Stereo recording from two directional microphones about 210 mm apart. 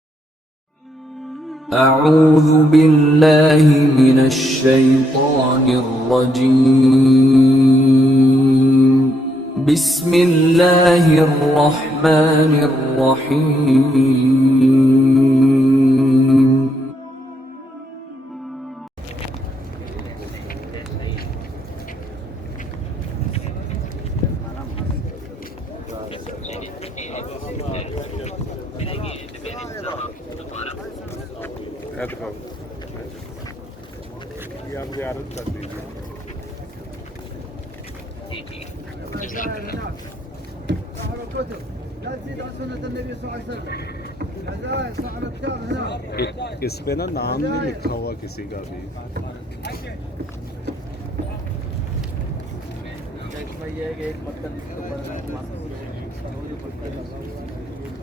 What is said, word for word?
أعوذ بالله من الشيطان الرجيم بسم الله الرحمن الرحيم ये आप ज़ियारत कर दीजिए। इस पे ना नाम नहीं लिखा हुआ किसी का भी।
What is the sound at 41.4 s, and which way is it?
Speech, 55° right (ahead or behind).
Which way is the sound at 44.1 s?
55° right (ahead or behind).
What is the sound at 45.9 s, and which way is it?
Speech, 50° left (ahead or behind).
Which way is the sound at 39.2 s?
40° left (ahead or behind).